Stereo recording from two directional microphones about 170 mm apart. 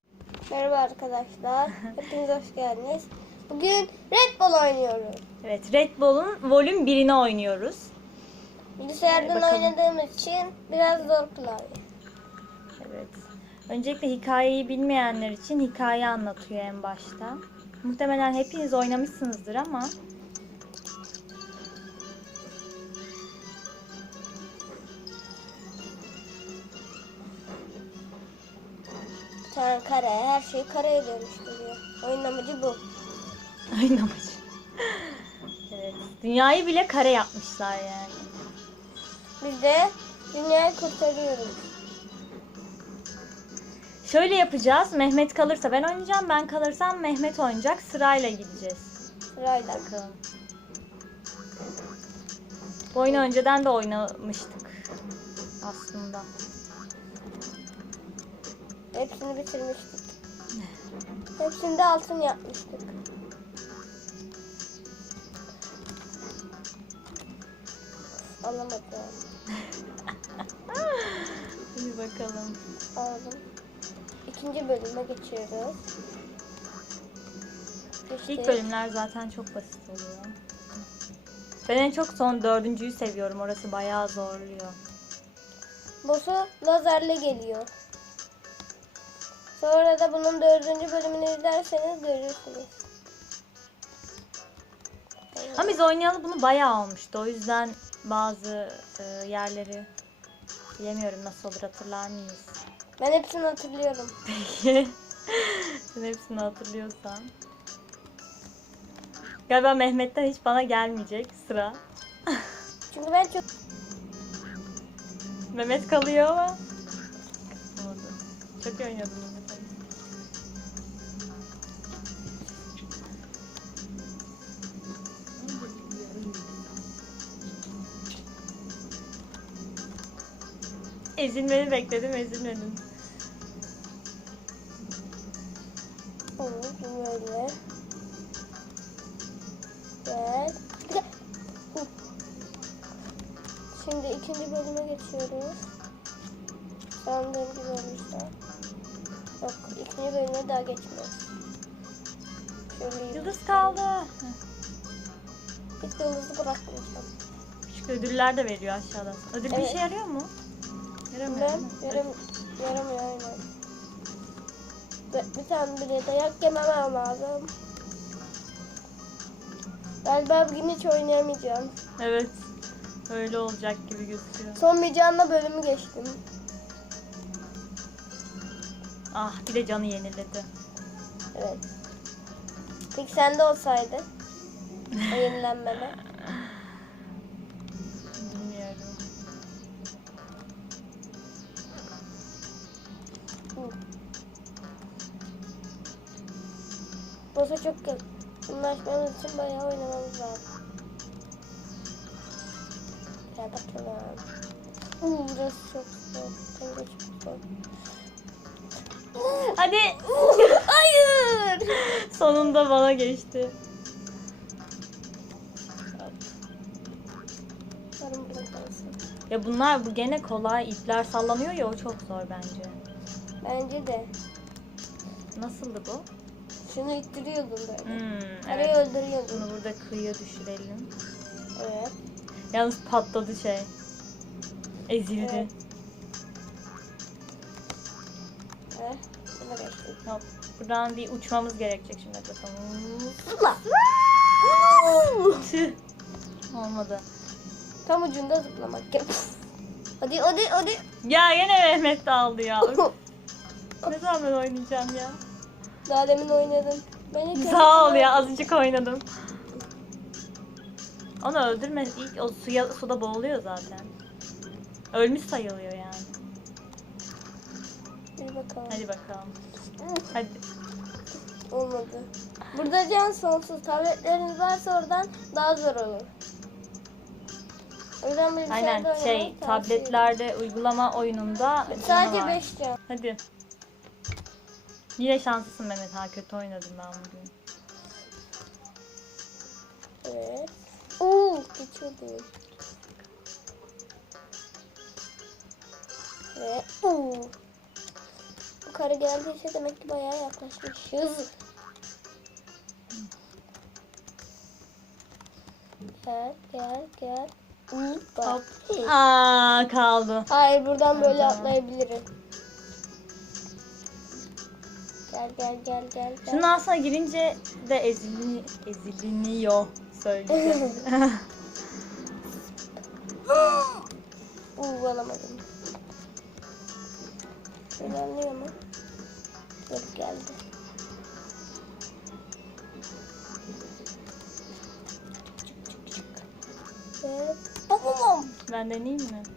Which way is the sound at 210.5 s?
15° left (ahead or behind).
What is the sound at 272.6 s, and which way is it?
A child's voice, 15° left (ahead or behind).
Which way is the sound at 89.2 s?
15° left (ahead or behind).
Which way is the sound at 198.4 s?
15° left (ahead or behind).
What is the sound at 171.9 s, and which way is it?
Speech, centre (ahead or behind).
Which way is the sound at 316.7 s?
Centre (ahead or behind).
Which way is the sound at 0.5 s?
20° left (ahead or behind).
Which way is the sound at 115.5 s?
Centre (ahead or behind).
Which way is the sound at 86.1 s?
15° left (ahead or behind).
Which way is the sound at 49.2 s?
15° left (ahead or behind).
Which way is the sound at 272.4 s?
Centre (ahead or behind).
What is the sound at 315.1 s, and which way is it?
Speech, 20° left (ahead or behind).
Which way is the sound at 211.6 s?
Centre (ahead or behind).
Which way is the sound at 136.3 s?
20° left (ahead or behind).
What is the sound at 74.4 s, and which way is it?
A child's voice, 15° left (ahead or behind).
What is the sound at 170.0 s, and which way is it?
A child's voice, 15° left (ahead or behind).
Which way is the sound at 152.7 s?
20° left (ahead or behind).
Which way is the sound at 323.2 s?
15° left (ahead or behind).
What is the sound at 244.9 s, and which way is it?
Speech, 20° left (ahead or behind).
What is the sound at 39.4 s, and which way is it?
Speech, 20° left (ahead or behind).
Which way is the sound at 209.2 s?
10° left (ahead or behind).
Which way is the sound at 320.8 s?
Centre (ahead or behind).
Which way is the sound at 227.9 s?
Centre (ahead or behind).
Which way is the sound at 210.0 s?
15° left (ahead or behind).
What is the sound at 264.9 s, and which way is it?
A woman's voice, 5° left (ahead or behind).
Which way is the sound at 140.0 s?
20° left (ahead or behind).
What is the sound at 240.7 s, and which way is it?
Speech, centre (ahead or behind).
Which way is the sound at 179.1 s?
Centre (ahead or behind).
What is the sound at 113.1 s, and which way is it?
Music, 15° left (ahead or behind).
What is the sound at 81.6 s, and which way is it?
Speech, centre (ahead or behind).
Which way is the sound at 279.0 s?
5° left (ahead or behind).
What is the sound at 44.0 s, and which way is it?
A woman's voice, centre (ahead or behind).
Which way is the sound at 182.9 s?
15° left (ahead or behind).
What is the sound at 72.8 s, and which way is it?
Music, 20° left (ahead or behind).